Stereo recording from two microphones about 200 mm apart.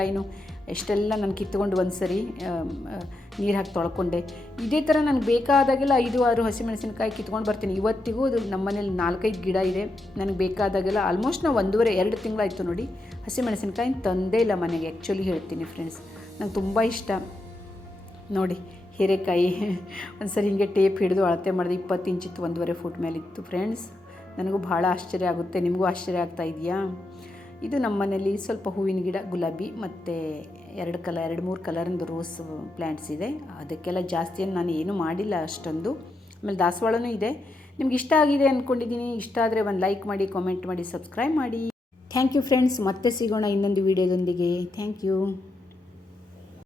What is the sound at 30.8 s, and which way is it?
A woman's voice, 5° left (ahead or behind).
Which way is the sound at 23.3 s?
5° left (ahead or behind).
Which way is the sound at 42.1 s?
20° left (ahead or behind).